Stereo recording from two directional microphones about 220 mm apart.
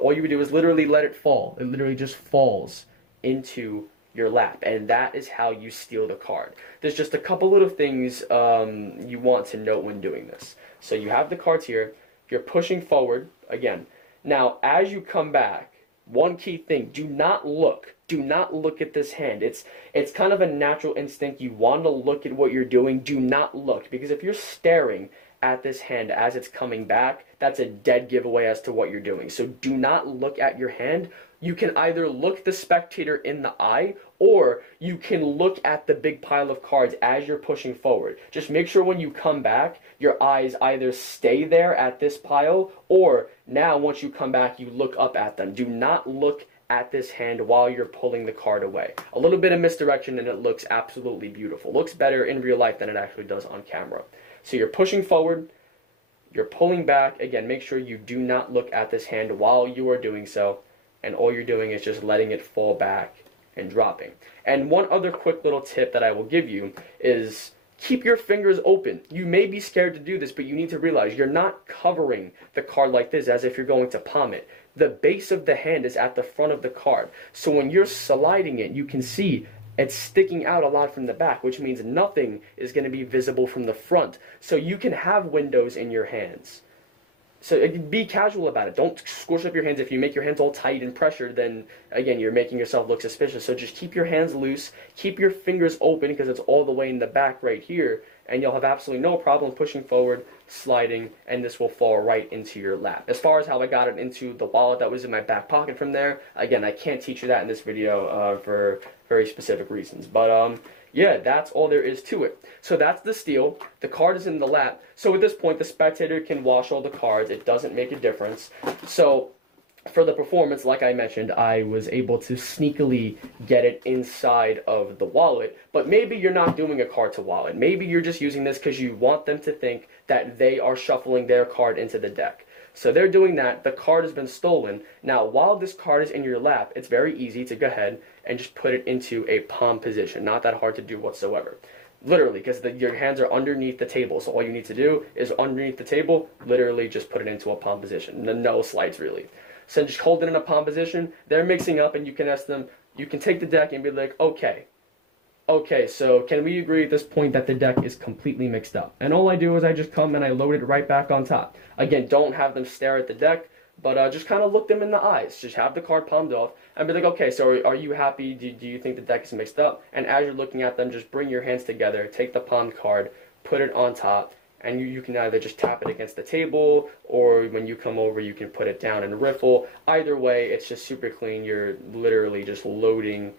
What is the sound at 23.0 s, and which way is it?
Speech, 40° right (ahead or behind).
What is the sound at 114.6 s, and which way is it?
Speech, 45° right (ahead or behind).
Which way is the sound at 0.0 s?
40° right (ahead or behind).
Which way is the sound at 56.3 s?
40° right (ahead or behind).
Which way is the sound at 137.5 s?
45° right (ahead or behind).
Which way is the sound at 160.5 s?
45° right (ahead or behind).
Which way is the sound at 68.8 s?
40° right (ahead or behind).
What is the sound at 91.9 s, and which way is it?
Speech, 45° right (ahead or behind).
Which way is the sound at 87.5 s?
45° right (ahead or behind).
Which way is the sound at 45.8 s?
40° right (ahead or behind).